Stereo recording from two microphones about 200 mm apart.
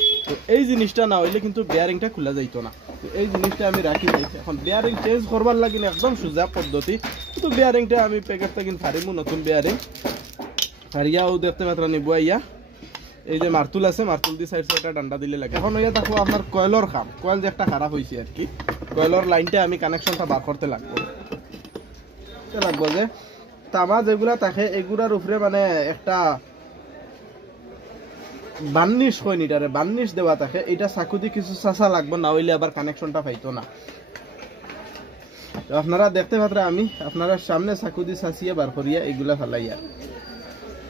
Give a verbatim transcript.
তো এই জিনিসটা না হইলে কিন্তু বেয়ারিংটা খোলা যাইতো না। তো এই জিনিসটা আমি রাখি দিয়েছি। এখন বেয়ারিং চেঞ্জ করবার লাগে একদম সোজা পদ্ধতি। তো বেয়ারিংটা আমি প্যাকেট থেকে ফারিমু নতুন বেয়ারিং ফারিয়াও দেখতে মাত্র নিব ইয়া এই যে মারতুল আছে মারতুল দিয়ে সাইড সাইডটা ডান্ডা দিলে লাগে। এখন ইয়া দেখো আপনার কয়েলর কাম কয়েল যে একটা খারাপ হয়েছে আর কি কয়েলর লাইনটা আমি কানেকশনটা বার করতে লাগবো লাগবো যে তামা যেগুলা থাকে এগুলার উপরে মানে একটা বার্নিশ হয় নিটারে বার্নিশ দেওয়া থাকে এটা চাকু দিয়ে কিছু চাচা লাগবে না হইলে আবার কানেকশনটা পাইতো না। তো আপনারা দেখতে পাত্রা আমি আপনারা সামনে চাকু দিয়ে চাচিয়ে বার করিয়া এগুলা ফেলাইয়া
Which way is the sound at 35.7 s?
20° right (ahead or behind).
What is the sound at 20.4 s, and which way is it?
Speech, 30° right (ahead or behind).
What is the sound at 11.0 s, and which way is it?
Speech, 30° right (ahead or behind).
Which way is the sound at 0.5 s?
30° right (ahead or behind).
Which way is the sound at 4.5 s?
25° right (ahead or behind).